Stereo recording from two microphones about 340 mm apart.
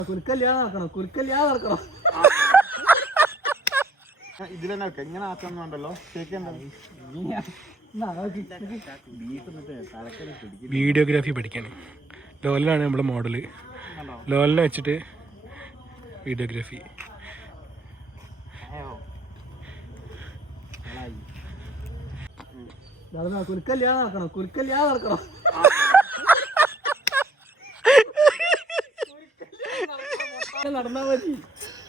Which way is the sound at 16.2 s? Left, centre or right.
Centre.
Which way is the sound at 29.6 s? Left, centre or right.
Centre.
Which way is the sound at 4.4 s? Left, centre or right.
Centre.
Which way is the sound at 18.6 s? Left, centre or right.
Centre.